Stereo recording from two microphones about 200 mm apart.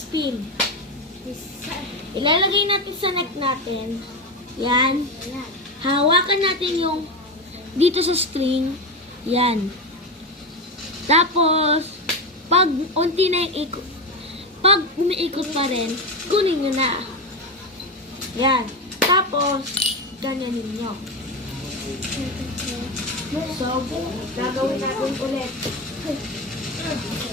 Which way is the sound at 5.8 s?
25° right (ahead or behind).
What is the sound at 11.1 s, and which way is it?
A woman's voice, 30° right (ahead or behind).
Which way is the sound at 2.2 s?
25° right (ahead or behind).